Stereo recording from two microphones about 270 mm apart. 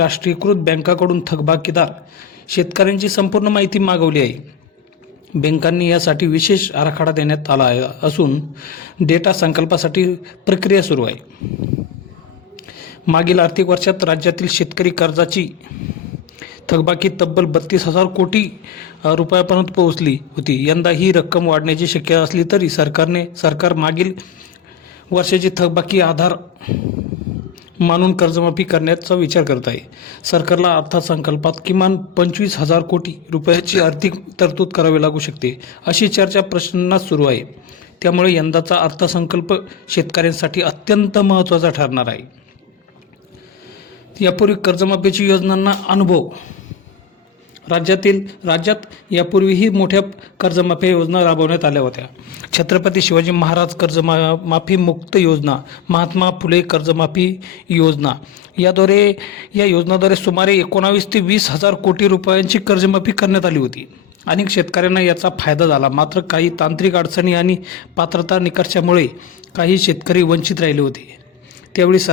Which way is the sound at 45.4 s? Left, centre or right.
Left.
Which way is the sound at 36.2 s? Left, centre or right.
Left.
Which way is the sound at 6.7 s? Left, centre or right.
Left.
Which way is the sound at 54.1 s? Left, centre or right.
Left.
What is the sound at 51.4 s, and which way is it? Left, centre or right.
A man's voice, left.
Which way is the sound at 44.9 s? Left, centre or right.
Left.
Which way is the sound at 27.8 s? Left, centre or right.
Left.